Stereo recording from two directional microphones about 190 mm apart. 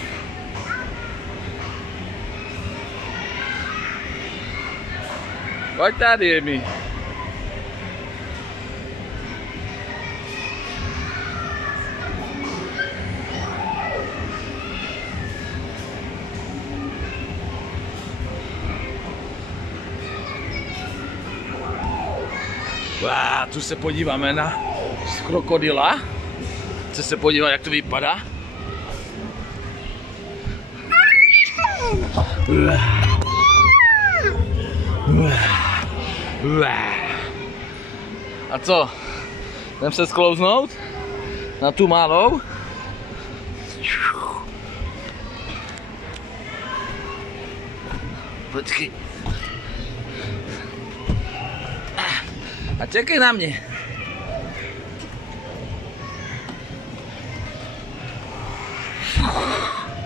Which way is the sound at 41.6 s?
25° left (ahead or behind).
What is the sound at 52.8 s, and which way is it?
Speech, 15° right (ahead or behind).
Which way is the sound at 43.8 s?
Centre (ahead or behind).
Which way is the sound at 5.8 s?
Centre (ahead or behind).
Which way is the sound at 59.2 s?
Centre (ahead or behind).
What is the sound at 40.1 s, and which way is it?
Speech, 5° left (ahead or behind).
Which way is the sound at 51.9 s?
10° right (ahead or behind).